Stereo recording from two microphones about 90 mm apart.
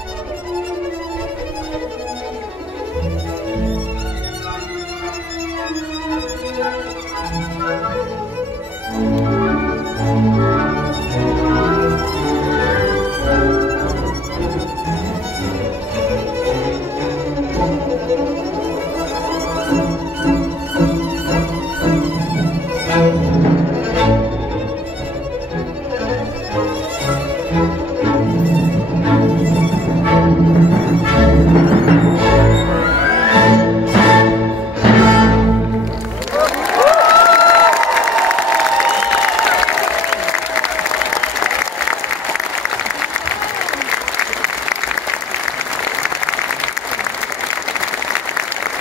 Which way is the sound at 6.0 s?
25° right (ahead or behind).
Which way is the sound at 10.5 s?
25° right (ahead or behind).